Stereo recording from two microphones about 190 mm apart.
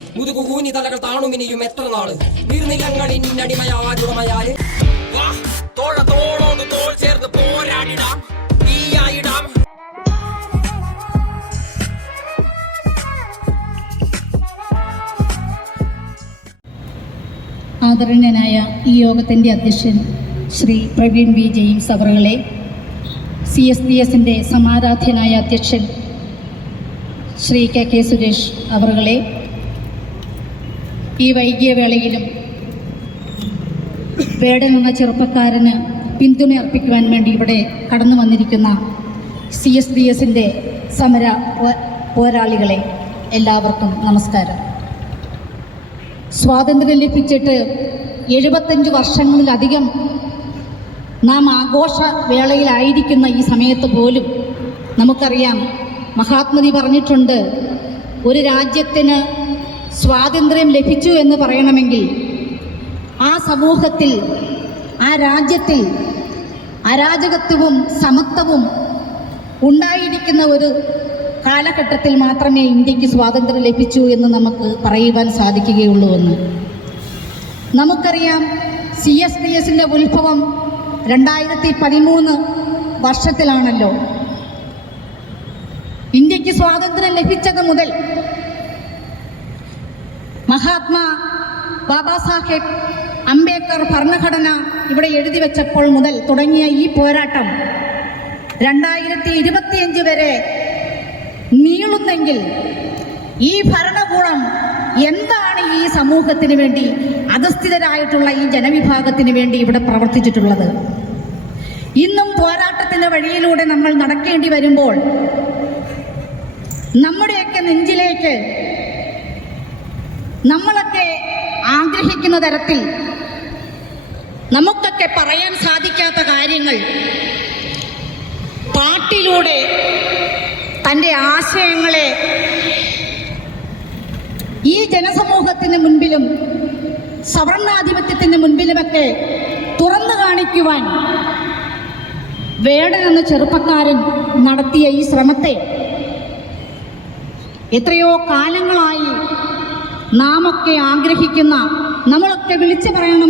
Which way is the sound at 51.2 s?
45° left (ahead or behind).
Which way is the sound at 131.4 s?
10° right (ahead or behind).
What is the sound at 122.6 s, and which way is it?
A woman's voice, 15° left (ahead or behind).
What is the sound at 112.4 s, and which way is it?
A woman's voice, 55° left (ahead or behind).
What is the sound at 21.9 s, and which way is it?
A woman's voice, 45° left (ahead or behind).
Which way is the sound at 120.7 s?
45° left (ahead or behind).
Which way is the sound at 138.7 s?
50° left (ahead or behind).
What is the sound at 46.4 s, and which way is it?
A woman's voice, 45° left (ahead or behind).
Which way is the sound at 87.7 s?
45° left (ahead or behind).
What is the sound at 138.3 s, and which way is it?
A man's voice, 30° left (ahead or behind).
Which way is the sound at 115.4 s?
55° left (ahead or behind).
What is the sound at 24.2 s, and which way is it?
A woman's voice, 45° left (ahead or behind).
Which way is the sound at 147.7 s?
30° left (ahead or behind).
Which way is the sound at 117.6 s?
55° left (ahead or behind).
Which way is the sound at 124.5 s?
35° right (ahead or behind).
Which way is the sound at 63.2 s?
45° left (ahead or behind).